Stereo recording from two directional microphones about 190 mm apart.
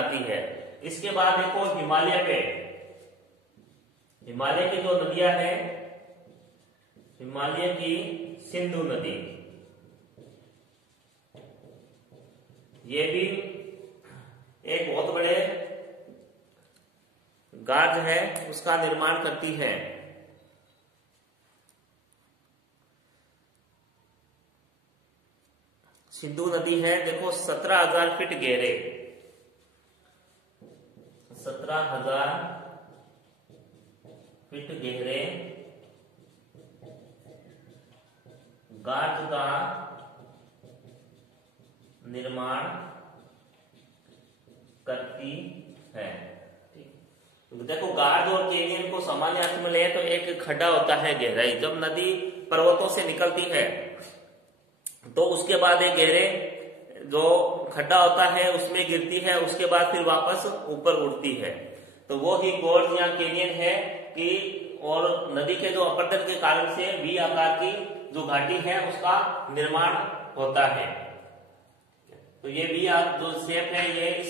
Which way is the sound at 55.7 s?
10° right (ahead or behind).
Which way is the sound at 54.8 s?
10° right (ahead or behind).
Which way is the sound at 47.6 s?
20° left (ahead or behind).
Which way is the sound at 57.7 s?
10° right (ahead or behind).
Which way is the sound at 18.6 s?
20° right (ahead or behind).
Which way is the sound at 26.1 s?
20° right (ahead or behind).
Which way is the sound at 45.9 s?
Centre (ahead or behind).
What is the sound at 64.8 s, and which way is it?
A man's voice, 10° right (ahead or behind).